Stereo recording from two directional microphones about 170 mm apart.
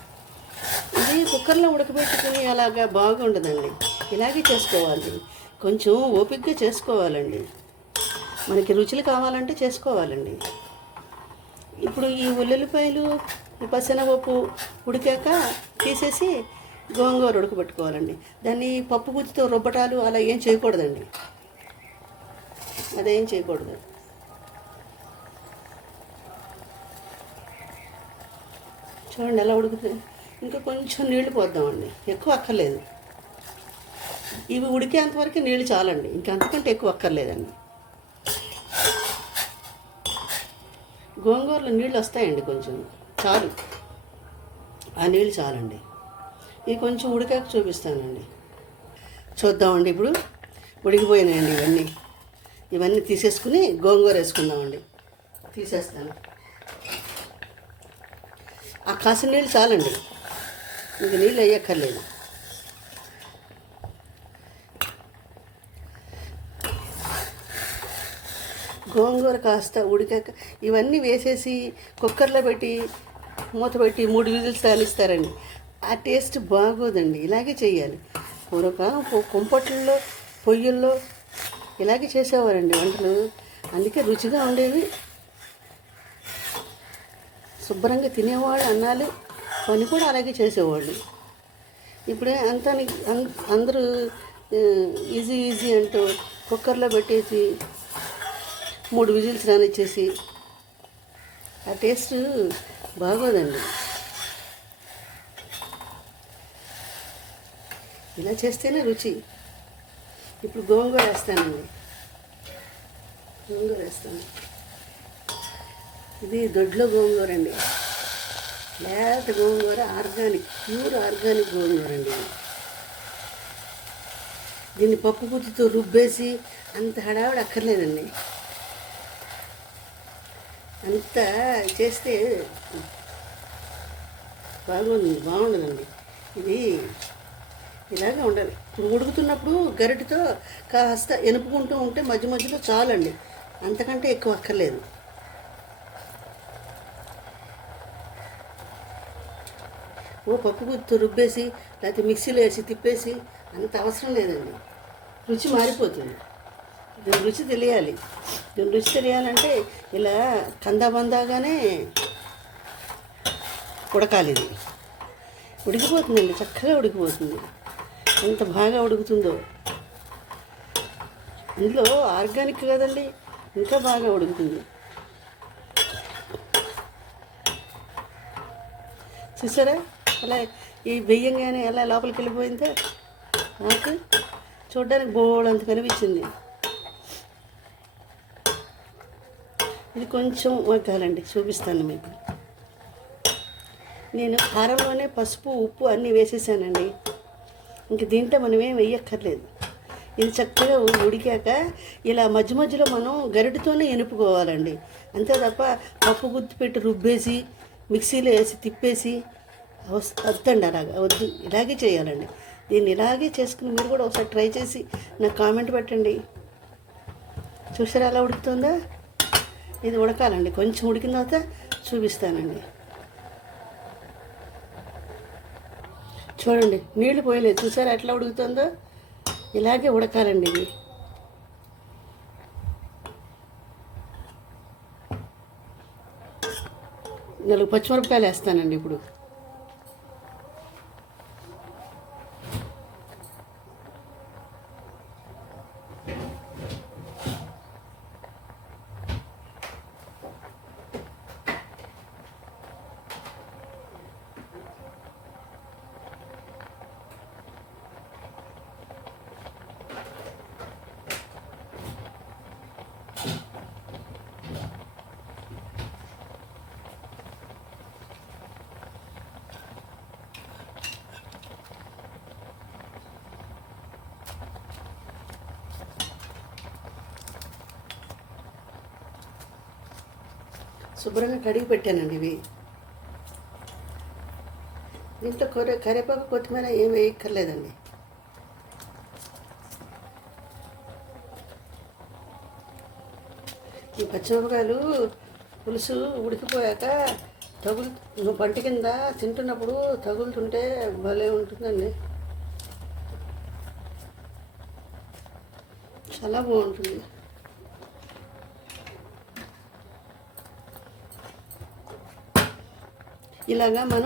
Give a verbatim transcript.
ఇది కుక్కర్లో ఉడకబెట్టుకుని అలాగా బాగుండదండి. ఇలాగే చేసుకోవాలి. కొంచెం ఓపికగా చేసుకోవాలండి. మనకి రుచులు కావాలంటే చేసుకోవాలండి. ఇప్పుడు ఈ ఉల్లిపాయలు ఈ పచ్చెనగపప్పు ఉడికాక తీసేసి గోంగూర ఉడకబెట్టుకోవాలండి. దాన్ని పప్పు గుత్తితో రుబ్బటాలు అలా ఏం చేయకూడదండి. అదేం చేయకూడదు. చూడండి ఎలా ఉడుకుతుంది. ఇంకా కొంచెం నీళ్లు పోద్దామండి. ఎక్కువ అక్కర్లేదు. ఇవి ఉడికేంతవరకు నీళ్ళు చాలండి. ఇంకా అంతకంటే ఎక్కువ అక్కర్లేదండి. గోంగూరలో నీళ్ళు వస్తాయండి. కొంచెం చాలు. ఆ నీళ్ళు చాలండి. ఇది కొంచెం ఉడికాక చూపిస్తానండి. చూద్దామండి. ఇప్పుడు ఉడికిపోయినాయండి ఇవన్నీ. ఇవన్నీ తీసేసుకుని గోంగూర వేసుకుందామండి. తీసేస్తాను. ఆ కాసిన నీళ్ళు చాలండి. ఇంక నీళ్ళు వేయక్కర్లేదు. గోంగూర కాస్త ఉడికాక ఇవన్నీ వేసేసి కుక్కర్లో పెట్టి మూత పెట్టి మూడు విజిల్స్ తాలిస్తారండి. ఆ టేస్ట్ బాగోదండి. ఇలాగే చేయాలి. పూర్వకాలం కుంపట్లలో పొయ్యిల్లో ఇలాగే చేసేవారండి వంటలు. అందుకే రుచిగా ఉండేవి. శుభ్రంగా తినేవాళ్ళు. అన్నాలు పని కూడా అలాగే చేసేవాళ్ళు. ఇప్పుడే అంతా అందరూ ఈజీ ఈజీ అంటూ కుక్కర్లో పెట్టేసి మూడు విజిల్స్ రానిచ్చేసి ఆ టేస్ట్ బాగోదండి. ఇలా చేస్తేనే రుచి. ఇప్పుడు గోంగూర వేస్తానండి. గోంగూర వేస్తాను. ఇది దొడ్లో గోంగూర అండి. లేత గోంగూర, ఆర్గానిక్, ప్యూర్ ఆర్గానిక్ గోంగూర అండి. దీన్ని పప్పు గుత్తితో రుబ్బేసి అంత హడావిడి అక్కర్లేదండి. అంత చేస్తే బాగుంది బాగుండదండి. ఇది ఇలాగే ఉండాలి. ఇప్పుడు ఉడుకుతున్నప్పుడు గరిటెతో కాస్త ఎనుపుకుంటూ ఉంటే మధ్య మధ్యలో చాలండి. అంతకంటే ఎక్కువ అక్కర్లేదు. ఓ పప్పు గుత్తితో రుబ్బేసి లేకపోతే మిక్సీలో వేసి తిప్పేసి అంత అవసరం లేదండి. రుచి మారిపోతుంది. దీని రుచి తెలియాలి. దీని రుచి తెలియాలంటే ఇలా కందాబందాగానే ఉడకాలి. ఇది ఉడికిపోతుందండి. చక్కగా ఉడికిపోతుంది. ఎంత బాగా ఉడుకుతుందో. ఇందులో ఆర్గానిక్ కదండి, ఇంకా బాగా ఉడుకుతుంది. చూసారా అలా ఈ వెయ్యంగానే ఎలా లోపలికి వెళ్ళిపోయిందో నాకు చూడడానికి బోళ్ళంత కనిపించింది. ఇది కొంచెం మగ్గాలండి, చూపిస్తాను మీకు. నేను కారంలోనే పసుపు ఉప్పు అన్నీ వేసేసానండి. ఇంక దీంట్లో మనం ఏం వేయక్కర్లేదు. ఇది చక్కగా ఉడికాక ఇలా మధ్య మధ్యలో మనం గరిటతోనే ఎనుపుకోవాలండి. అంతే తప్ప పప్పు గుత్తి పెట్టి రుబ్బేసి మిక్సీలో వేసి తిప్పేసి వద్దండి, అలాగా వద్దు. ఇలాగే చేయాలండి. దీన్ని ఇలాగే చేసుకుని మీరు కూడా ఒకసారి ట్రై చేసి నాకు కామెంట్ పెట్టండి. చూసారా ఎలా ఉడుకుతుందా? ఇది ఉడకాలండి. కొంచెం ఉడికిన తర్వాత చూపిస్తానండి. చూడండి, నీళ్లు పోయలేదు. చూసారా ఎట్లా ఉడుకుతుందో? ఇలాగే ఉడకాలండి. ఇది నాలుగు పచ్చిమిరపకాయలు వేస్తానండి ఇప్పుడు. శుభ్రంగా కడిగి పెట్టానండి ఇవి. దీంట్లో కరే కరివేపాకు కొత్తిమీర ఏం వేయక్కర్లేదండి. ఈ పచ్చిమిరపకాయలు పులుసు ఉడికిపోయాక తగులు పంట కింద తింటున్నప్పుడు తగులుతుంటే భలే ఉంటుందండి. చాలా బాగుంటుంది. ఇలాగా మనం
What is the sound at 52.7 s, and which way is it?
Speech, 45° right (ahead or behind).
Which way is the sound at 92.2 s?
45° right (ahead or behind).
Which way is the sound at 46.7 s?
40° right (ahead or behind).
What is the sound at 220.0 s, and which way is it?
Speech, 50° right (ahead or behind).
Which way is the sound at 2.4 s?
45° right (ahead or behind).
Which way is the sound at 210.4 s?
45° right (ahead or behind).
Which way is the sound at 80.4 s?
45° right (ahead or behind).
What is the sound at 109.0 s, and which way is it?
Speech, 60° right (ahead or behind).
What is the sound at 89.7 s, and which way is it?
Speech, 40° right (ahead or behind).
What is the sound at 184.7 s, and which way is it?
Dishes, 45° right (ahead or behind).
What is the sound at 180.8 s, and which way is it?
Dishes, 40° right (ahead or behind).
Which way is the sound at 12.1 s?
45° right (ahead or behind).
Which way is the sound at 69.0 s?
45° right (ahead or behind).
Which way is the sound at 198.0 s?
45° right (ahead or behind).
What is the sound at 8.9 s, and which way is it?
A woman's voice, 40° right (ahead or behind).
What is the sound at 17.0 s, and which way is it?
Speech, 45° right (ahead or behind).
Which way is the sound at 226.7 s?
40° right (ahead or behind).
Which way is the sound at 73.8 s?
40° right (ahead or behind).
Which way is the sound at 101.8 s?
45° right (ahead or behind).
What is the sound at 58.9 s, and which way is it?
Speech, 50° right (ahead or behind).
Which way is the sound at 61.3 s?
50° right (ahead or behind).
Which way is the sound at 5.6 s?
45° right (ahead or behind).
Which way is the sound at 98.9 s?
40° right (ahead or behind).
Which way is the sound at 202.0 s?
45° right (ahead or behind).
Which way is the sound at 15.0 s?
45° right (ahead or behind).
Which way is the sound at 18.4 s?
50° right (ahead or behind).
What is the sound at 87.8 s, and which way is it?
Speech, 40° right (ahead or behind).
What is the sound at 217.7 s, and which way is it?
Speech, 45° right (ahead or behind).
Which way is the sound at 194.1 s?
45° right (ahead or behind).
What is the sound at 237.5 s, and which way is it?
A woman's voice, 45° right (ahead or behind).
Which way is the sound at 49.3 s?
45° right (ahead or behind).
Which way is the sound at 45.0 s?
45° right (ahead or behind).